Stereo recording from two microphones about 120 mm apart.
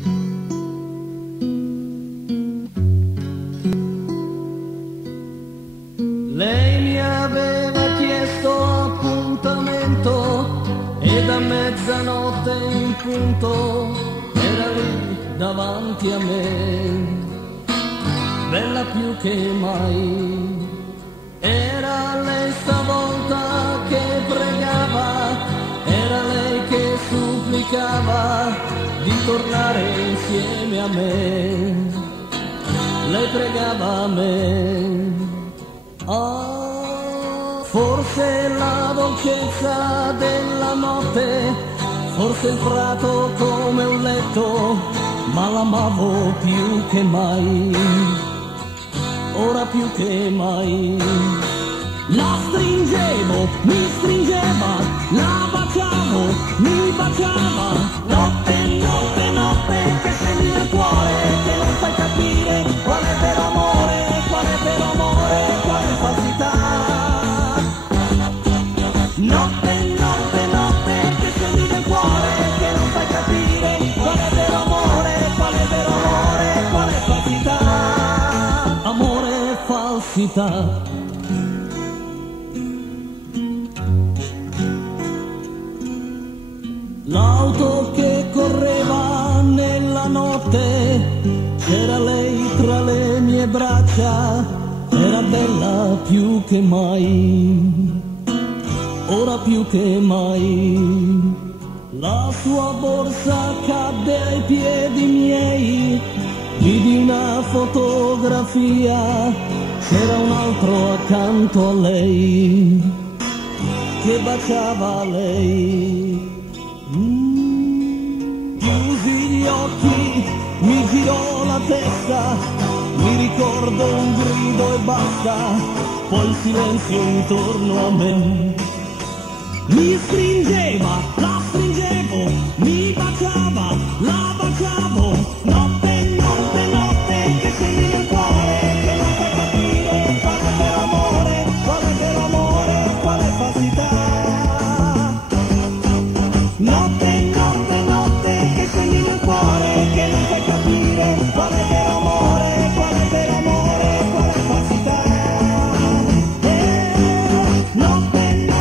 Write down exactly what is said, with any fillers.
Lei mi aveva chiesto appuntamento e da mezzanotte in punto era lì davanti a me, bella più che mai. Era lei stavolta che pregava, era lei che supplicava di tornare insieme a me. Lei pregava a me. Oh, forse la dolcezza della notte, forse il prato come un letto, ma l'amavo più che mai, ora più che mai. La stringevo, mi stringeva, la baciavo, mi baciava. Notte, notte, notte, che scendi nel cuore, che non sai capire qual è vero amore, qual è vero amore, qual è falsità. Notte, notte, notte, che scendi nel cuore, che non sai capire qual è vero amore, qual è vero amore, qual è falsità. Amore e falsità. L'auto che correva nella notte, c'era lei tra le mie braccia, era bella più che mai, ora più che mai. La sua borsa cadde ai piedi miei, vidi una fotografia, c'era un altro accanto a lei, che baciava lei. Mm. Chiusi gli occhi, mi girò la testa, mi ricordo un grido e basta, poi il silenzio intorno a me. Mi stringeva, la stringevo, mi baciava, la baciavo. Notte, notte, notte, che scendi nel cuore, che non sai capire qual è vero amore, qual è vero amore, qual è falsità. Notte, notte, notte, che scendi nel cuore, che non sai capire qual è vero amore, qual è vero amore, qual è falsità.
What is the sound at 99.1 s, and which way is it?
Music, 50° right (ahead or behind).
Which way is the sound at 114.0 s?
55° right (ahead or behind).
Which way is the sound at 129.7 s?
50° right (ahead or behind).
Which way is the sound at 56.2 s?
35° right (ahead or behind).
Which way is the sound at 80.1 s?
55° right (ahead or behind).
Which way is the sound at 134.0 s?
55° right (ahead or behind).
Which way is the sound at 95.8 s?
40° right (ahead or behind).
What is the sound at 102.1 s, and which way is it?
Music, 50° right (ahead or behind).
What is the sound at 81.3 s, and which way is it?
Music, 40° right (ahead or behind).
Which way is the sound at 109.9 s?
35° right (ahead or behind).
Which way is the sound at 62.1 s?
50° right (ahead or behind).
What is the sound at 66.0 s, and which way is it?
Music, 35° right (ahead or behind).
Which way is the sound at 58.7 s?
50° right (ahead or behind).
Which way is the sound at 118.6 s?
50° right (ahead or behind).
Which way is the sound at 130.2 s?
70° right (ahead or behind).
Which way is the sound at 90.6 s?
45° right (ahead or behind).